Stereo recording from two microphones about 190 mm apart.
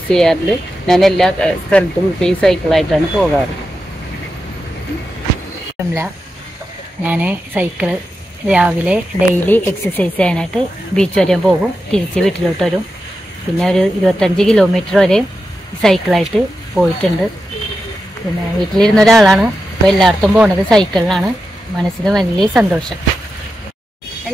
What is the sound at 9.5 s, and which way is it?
A woman's voice, 10° left (ahead or behind).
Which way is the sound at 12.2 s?
5° left (ahead or behind).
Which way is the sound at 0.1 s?
Centre (ahead or behind).